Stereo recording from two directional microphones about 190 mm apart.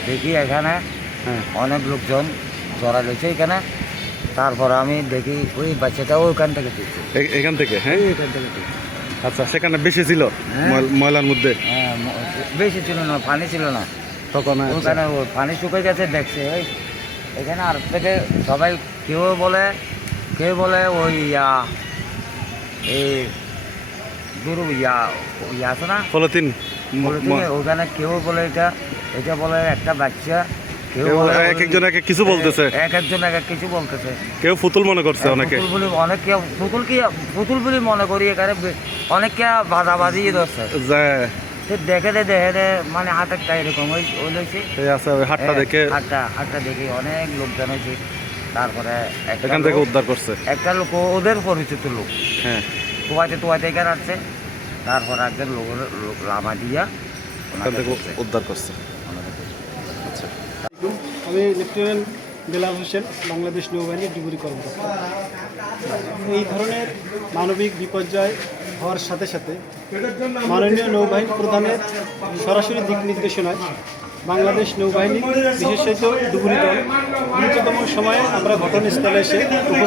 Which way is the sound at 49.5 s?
5° right (ahead or behind).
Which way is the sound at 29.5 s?
5° right (ahead or behind).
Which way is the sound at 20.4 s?
15° right (ahead or behind).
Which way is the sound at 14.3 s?
25° right (ahead or behind).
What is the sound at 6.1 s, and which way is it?
Speech, 5° right (ahead or behind).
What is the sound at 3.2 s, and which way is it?
Speech, 15° right (ahead or behind).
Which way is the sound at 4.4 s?
5° right (ahead or behind).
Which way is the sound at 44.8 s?
10° right (ahead or behind).